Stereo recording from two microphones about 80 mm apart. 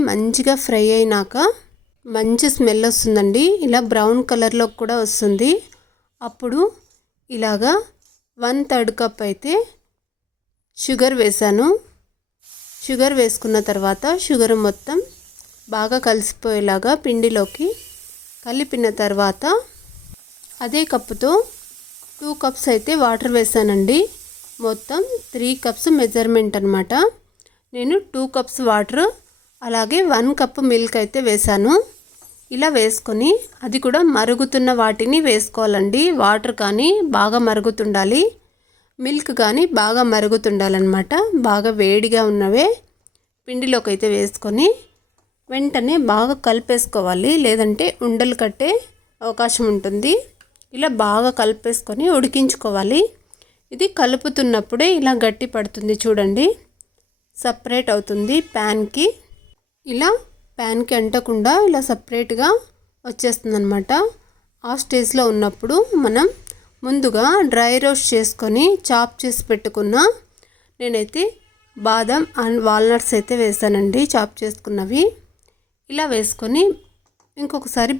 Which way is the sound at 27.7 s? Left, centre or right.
Centre.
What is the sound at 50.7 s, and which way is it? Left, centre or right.
A woman's voice, left.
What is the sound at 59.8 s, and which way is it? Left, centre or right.
A woman's voice, left.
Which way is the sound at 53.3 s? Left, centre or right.
Centre.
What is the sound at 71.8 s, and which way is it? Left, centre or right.
A woman's voice, left.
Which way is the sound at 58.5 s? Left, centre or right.
Left.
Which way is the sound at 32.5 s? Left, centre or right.
Left.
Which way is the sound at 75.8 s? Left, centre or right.
Centre.